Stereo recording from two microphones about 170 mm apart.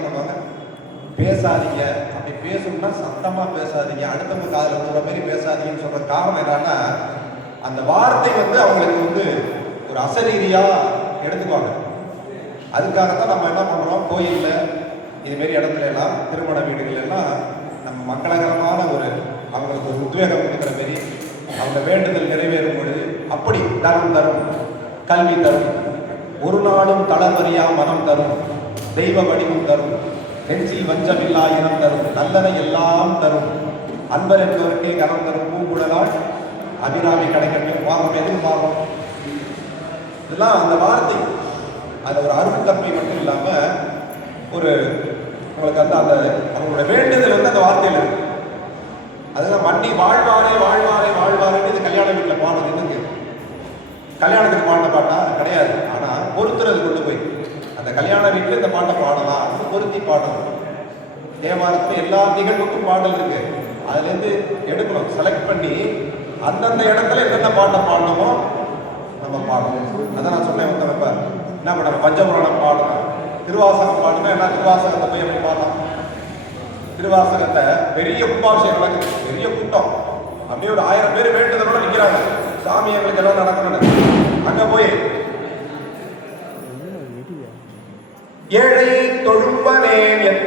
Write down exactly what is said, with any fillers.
பேசாதீங்க, அப்படி பேசணும்னா சத்தமா பேசாதீங்க, அடுத்தவங்க காதில் விடுற மாதிரி பேசாதீங்கன்னு சொல்ற காரணம் என்னன்னா, அந்த வார்த்தை வந்து அவங்களுக்கு வந்து ஒரு அசரீதியா எடுத்துக்குவாங்க. அதுக்காக தான் நம்ம என்ன பண்றோம், கோயில்ல இதுமாரி இடத்துல எல்லாம் திருமண வீடுகள் எல்லாம் நம்ம மங்களகரமான ஒரு அவங்களுக்கு ஒரு உத்வேகம் கொடுக்குற மாரி அவங்க வேண்டுதல் நிறைவேறும் பொழுது அப்படி தரம் தரும், கல்வி தரும், ஒரு நாளும் தளமறியா மனம் தரும், தெய்வ வடிவம் தரும், நெஞ்சில் வஞ்சமில்லா இனம் தரும், நல்லதை எல்லாம் தரும், அன்பர் என்பவருக்கே கரம் தரும், பூங்குழலால் அபிராமி கிடைக்கட்டும் வாங்க எதுவும் வாங்கும். இதெல்லாம் அந்த வார்த்தை அது ஒரு அருள்தன்மை மட்டும் இல்லாமல் ஒரு உங்களுக்கு வந்து அந்த அவங்களோட வேண்டுதல் வந்து அந்த வார்த்தையில் இருக்கு. அதுதான் வண்டி வாழ்வாரே வாழ்வாரே வாழ்வாரேன்னு இது கல்யாண வீட்டில் பாடுறது என்னங்க, கல்யாணத்துக்கு பாடின பாட்டா கிடையாது. ஆனால் பொறுத்துறது கொண்டு போய் அந்த கல்யாண வீட்டில் இந்த பாட்டை பாடலாம், அது பொருத்தி பாடணும். தேவாரத்தில் எல்லா நிகழ்வுக்கும் பாடல் இருக்கு, அதுலேருந்து எடுக்கணும், செலக்ட் பண்ணி அந்தந்த இடத்துல என்னென்ன பாட்டை பாடணுமோ நம்ம பாடணும். அதான் நான் சொன்னேன், ஒருத்தவங்க என்ன பண்ண பஞ்சபுராணம் பாடணும், திருவாசகம் பாடணும், என்ன திருவாசகத்தை போய் எப்படி பாடலாம், திருவாசகத்தை பெரிய கும்பாபிஷேகம் நடக்குது, பெரிய கூட்டம், அப்படியே ஒரு ஆயிரம் பேர் வேண்டுதலோட நிற்கிறாங்க, சாமி எங்களுக்கு எல்லாம் நடக்கணும்னு. அங்க போய் ஏழை தொழும்பனே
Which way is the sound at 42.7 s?
35° right (ahead or behind).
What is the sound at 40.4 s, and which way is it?
A man's voice, 35° right (ahead or behind).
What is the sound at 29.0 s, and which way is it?
A man's voice, 35° right (ahead or behind).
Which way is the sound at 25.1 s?
35° right (ahead or behind).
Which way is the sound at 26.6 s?
35° right (ahead or behind).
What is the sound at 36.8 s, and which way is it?
A man's voice, 35° right (ahead or behind).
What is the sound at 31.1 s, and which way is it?
A man's voice, 35° right (ahead or behind).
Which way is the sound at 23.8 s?
35° right (ahead or behind).